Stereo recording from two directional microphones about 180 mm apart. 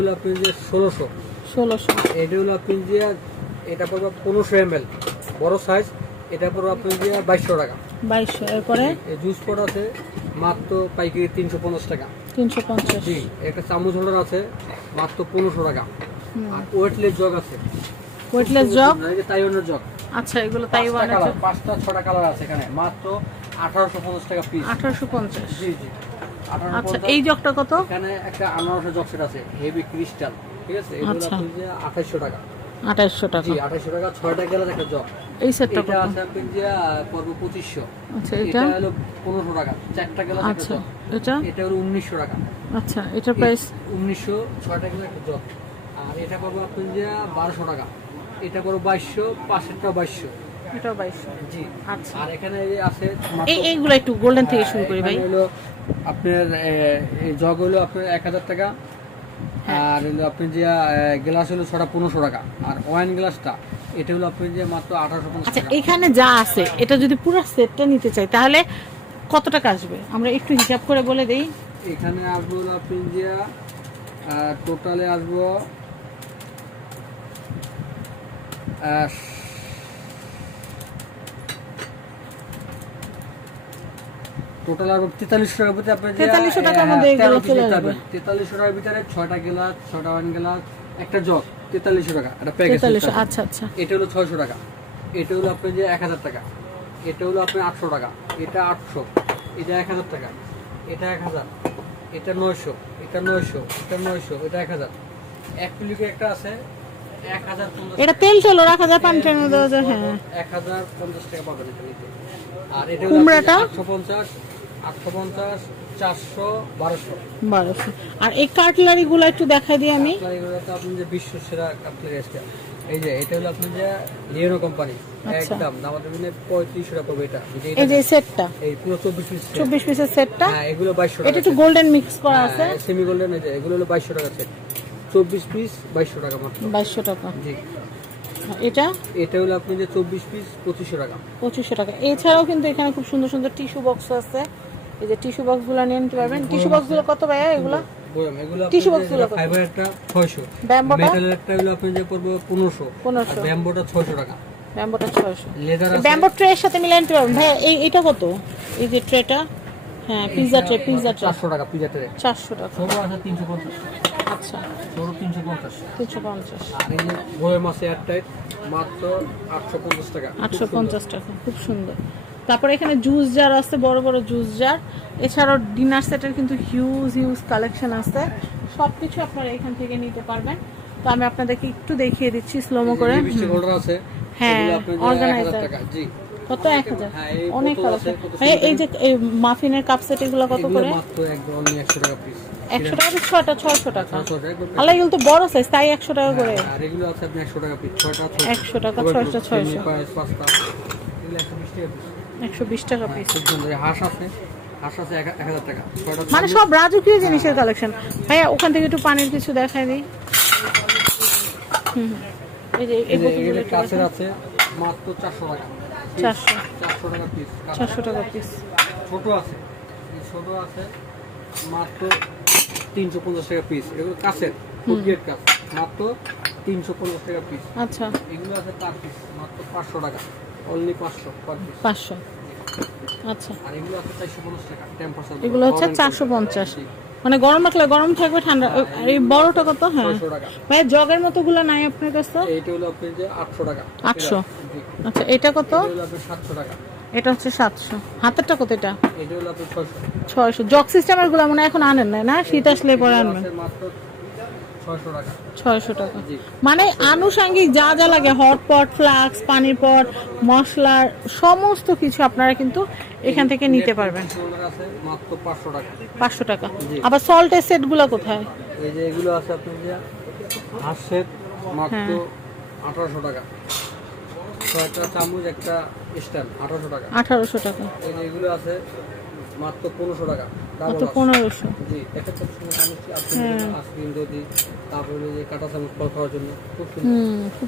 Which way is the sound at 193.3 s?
10° left (ahead or behind).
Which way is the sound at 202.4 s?
5° left (ahead or behind).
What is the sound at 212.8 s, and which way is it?
Speech, centre (ahead or behind).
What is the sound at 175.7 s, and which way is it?
Speech, centre (ahead or behind).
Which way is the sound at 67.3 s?
30° right (ahead or behind).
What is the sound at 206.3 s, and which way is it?
A woman's voice, 20° left (ahead or behind).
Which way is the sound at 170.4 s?
40° left (ahead or behind).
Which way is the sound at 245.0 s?
25° left (ahead or behind).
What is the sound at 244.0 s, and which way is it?
A woman's voice, 30° left (ahead or behind).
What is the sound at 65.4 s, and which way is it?
Speech, 30° right (ahead or behind).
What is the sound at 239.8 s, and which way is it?
A woman's voice, 35° left (ahead or behind).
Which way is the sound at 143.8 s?
15° right (ahead or behind).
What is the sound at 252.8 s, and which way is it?
Speech, 50° left (ahead or behind).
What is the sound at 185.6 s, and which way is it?
Speech, 65° left (ahead or behind).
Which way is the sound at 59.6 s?
50° left (ahead or behind).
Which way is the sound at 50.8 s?
15° left (ahead or behind).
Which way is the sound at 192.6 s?
5° right (ahead or behind).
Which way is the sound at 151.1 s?
60° left (ahead or behind).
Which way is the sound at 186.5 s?
30° left (ahead or behind).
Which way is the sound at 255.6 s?
25° left (ahead or behind).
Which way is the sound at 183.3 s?
65° left (ahead or behind).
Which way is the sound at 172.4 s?
50° left (ahead or behind).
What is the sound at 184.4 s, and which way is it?
Speech, centre (ahead or behind).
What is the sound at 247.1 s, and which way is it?
Speech, 15° left (ahead or behind).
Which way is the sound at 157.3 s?
20° left (ahead or behind).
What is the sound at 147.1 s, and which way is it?
Speech, 5° right (ahead or behind).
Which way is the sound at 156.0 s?
5° right (ahead or behind).